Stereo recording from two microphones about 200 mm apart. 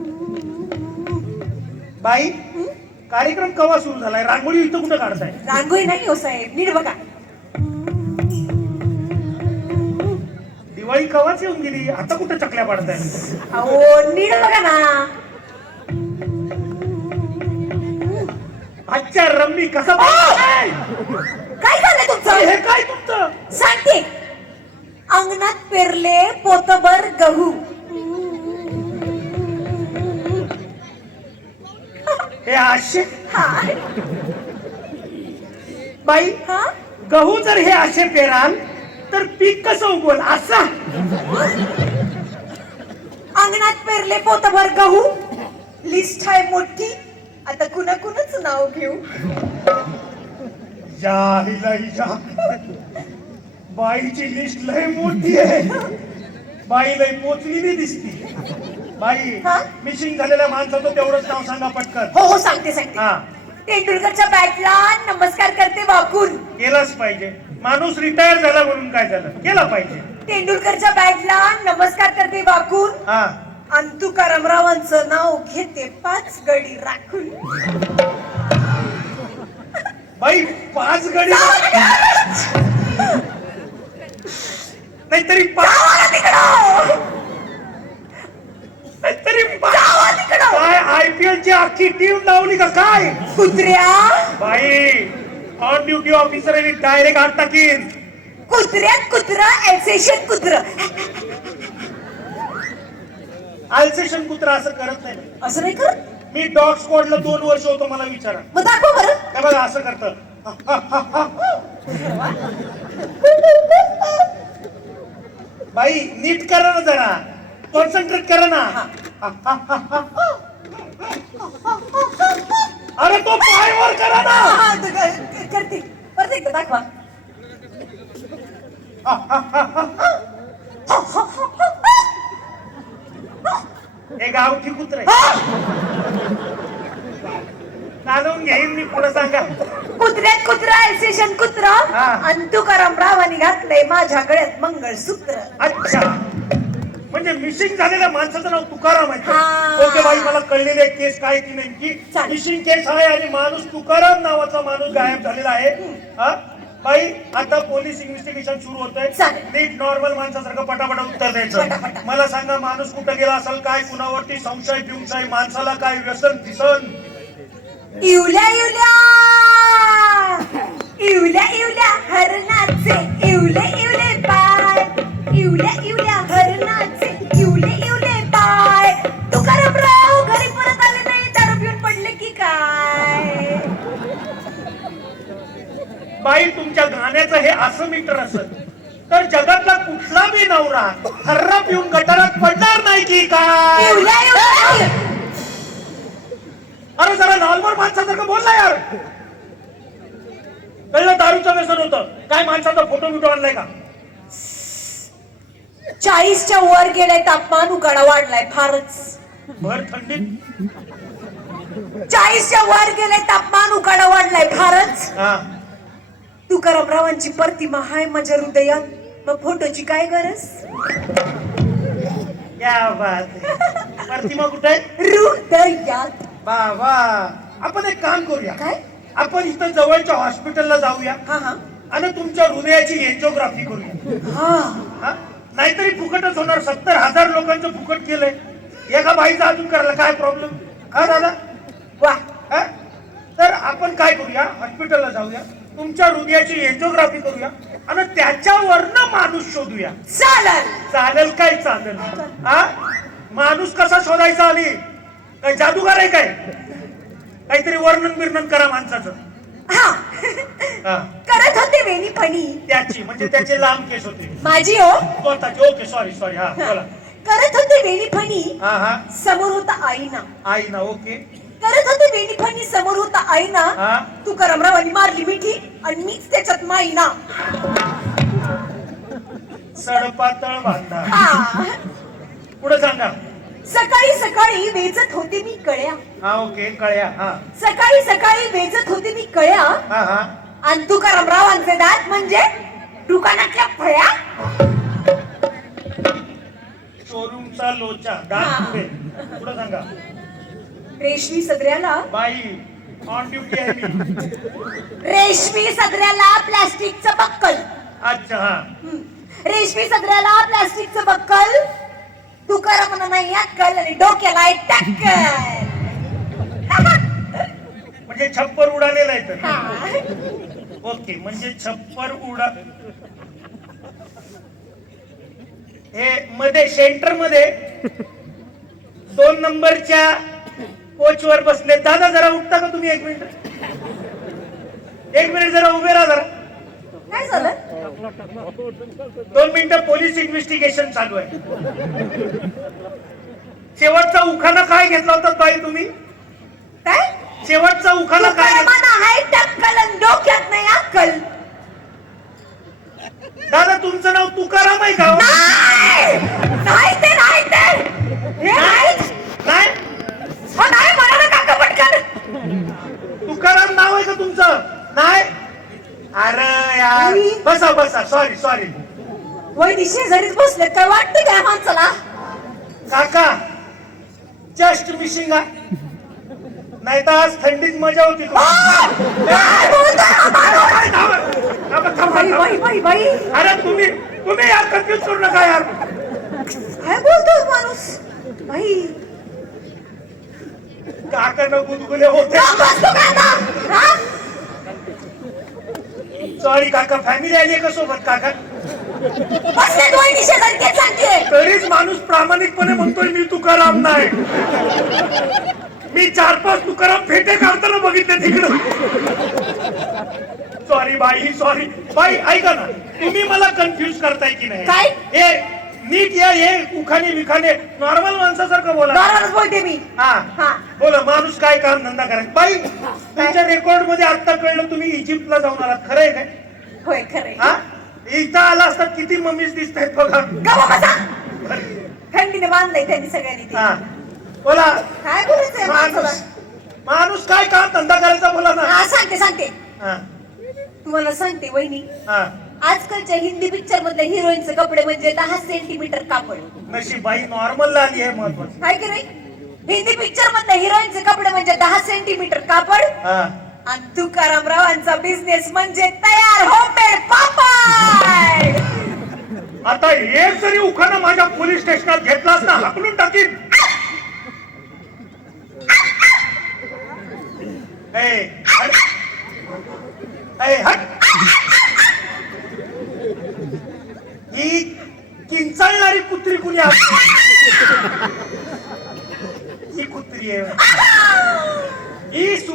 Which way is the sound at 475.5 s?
15° right (ahead or behind).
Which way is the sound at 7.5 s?
15° right (ahead or behind).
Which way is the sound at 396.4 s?
15° right (ahead or behind).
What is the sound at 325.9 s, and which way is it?
A man's voice, 15° right (ahead or behind).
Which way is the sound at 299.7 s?
10° right (ahead or behind).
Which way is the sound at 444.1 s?
15° right (ahead or behind).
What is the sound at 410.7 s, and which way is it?
Speech, 15° right (ahead or behind).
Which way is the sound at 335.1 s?
15° right (ahead or behind).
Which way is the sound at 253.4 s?
15° right (ahead or behind).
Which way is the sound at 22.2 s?
15° right (ahead or behind).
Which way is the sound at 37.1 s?
10° right (ahead or behind).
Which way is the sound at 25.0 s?
10° right (ahead or behind).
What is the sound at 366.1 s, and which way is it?
A man's voice, 15° right (ahead or behind).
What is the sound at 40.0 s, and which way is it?
A woman's voice, 15° right (ahead or behind).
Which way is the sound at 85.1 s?
15° right (ahead or behind).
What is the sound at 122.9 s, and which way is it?
Speech, 15° right (ahead or behind).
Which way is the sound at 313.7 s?
15° left (ahead or behind).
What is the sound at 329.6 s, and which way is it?
A man's voice, 15° right (ahead or behind).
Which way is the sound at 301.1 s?
15° right (ahead or behind).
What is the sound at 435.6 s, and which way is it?
A man's voice, 15° right (ahead or behind).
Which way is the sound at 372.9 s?
15° right (ahead or behind).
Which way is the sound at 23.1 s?
15° right (ahead or behind).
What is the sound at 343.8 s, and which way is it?
A man's voice, 10° right (ahead or behind).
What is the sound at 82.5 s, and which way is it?
Music, 15° right (ahead or behind).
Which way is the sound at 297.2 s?
15° right (ahead or behind).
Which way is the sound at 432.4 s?
15° right (ahead or behind).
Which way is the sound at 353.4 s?
40° left (ahead or behind).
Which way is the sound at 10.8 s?
15° right (ahead or behind).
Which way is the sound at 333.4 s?
35° left (ahead or behind).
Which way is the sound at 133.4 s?
10° right (ahead or behind).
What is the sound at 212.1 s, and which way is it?
A woman's voice, 15° right (ahead or behind).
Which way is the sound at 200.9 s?
15° right (ahead or behind).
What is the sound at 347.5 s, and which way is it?
A man's voice, 10° right (ahead or behind).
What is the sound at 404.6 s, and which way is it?
Snicker, 30° left (ahead or behind).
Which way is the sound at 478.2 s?
60° left (ahead or behind).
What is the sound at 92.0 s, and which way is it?
A man's voice, 15° right (ahead or behind).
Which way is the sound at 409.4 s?
30° left (ahead or behind).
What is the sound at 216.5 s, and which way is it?
A woman's voice, 15° right (ahead or behind).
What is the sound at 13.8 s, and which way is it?
A man's voice, 15° right (ahead or behind).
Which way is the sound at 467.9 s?
15° right (ahead or behind).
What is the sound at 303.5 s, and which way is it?
A man's voice, 15° left (ahead or behind).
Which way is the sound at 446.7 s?
15° right (ahead or behind).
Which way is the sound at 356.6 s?
10° right (ahead or behind).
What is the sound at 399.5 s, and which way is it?
Speech, 15° right (ahead or behind).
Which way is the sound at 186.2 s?
10° right (ahead or behind).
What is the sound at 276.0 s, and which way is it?
A man's voice, 15° right (ahead or behind).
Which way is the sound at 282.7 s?
15° right (ahead or behind).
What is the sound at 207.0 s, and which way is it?
A woman's voice, 15° right (ahead or behind).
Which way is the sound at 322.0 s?
15° right (ahead or behind).